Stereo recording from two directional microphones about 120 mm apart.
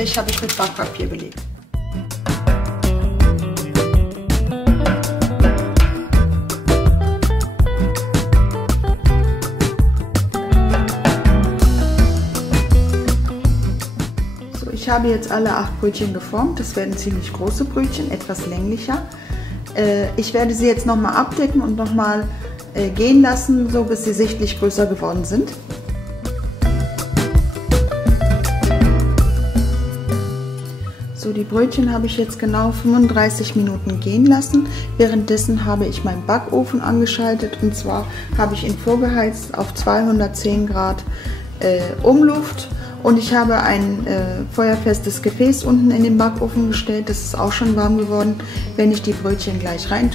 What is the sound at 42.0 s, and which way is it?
A woman's voice, 30° left (ahead or behind).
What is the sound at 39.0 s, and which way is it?
A woman's voice, 35° left (ahead or behind).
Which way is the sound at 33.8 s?
35° left (ahead or behind).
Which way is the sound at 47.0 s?
25° left (ahead or behind).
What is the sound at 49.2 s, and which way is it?
A woman's voice, 25° left (ahead or behind).